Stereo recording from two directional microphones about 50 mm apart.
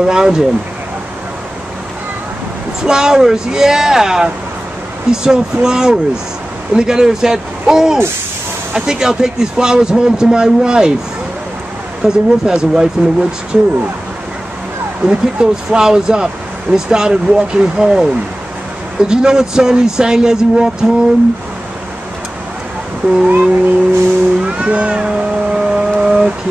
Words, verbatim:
around him. Flowers, yeah! He saw flowers. And the guy said, oh, I think I'll take these flowers home to my wife. Because the wolf has a wife in the woods too. And he picked those flowers up and he started walking home. And do you know what song he sang as he walked home?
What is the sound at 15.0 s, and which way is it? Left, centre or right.
Speech, centre.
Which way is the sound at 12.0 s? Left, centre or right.
Centre.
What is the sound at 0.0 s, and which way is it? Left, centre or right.
Speech, centre.